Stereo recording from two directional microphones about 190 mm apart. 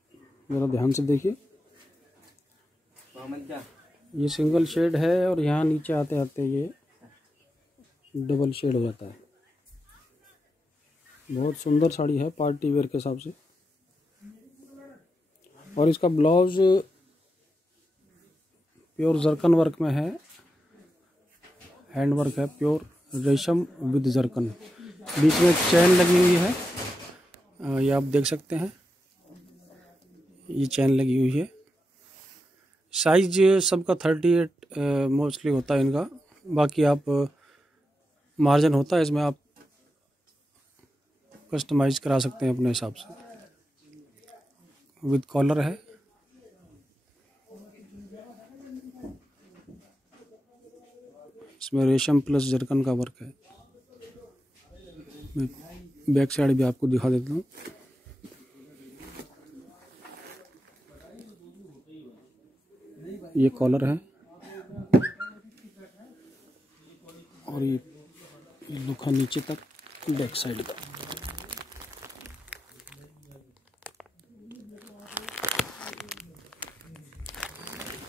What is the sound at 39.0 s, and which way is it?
Speech, centre (ahead or behind).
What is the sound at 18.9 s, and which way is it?
Speech, 5° left (ahead or behind).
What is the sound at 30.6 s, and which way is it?
Speech, 5° right (ahead or behind).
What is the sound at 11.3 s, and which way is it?
Speech, 45° left (ahead or behind).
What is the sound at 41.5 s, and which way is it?
Speech, centre (ahead or behind).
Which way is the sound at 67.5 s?
20° left (ahead or behind).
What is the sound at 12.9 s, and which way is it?
Speech, 35° left (ahead or behind).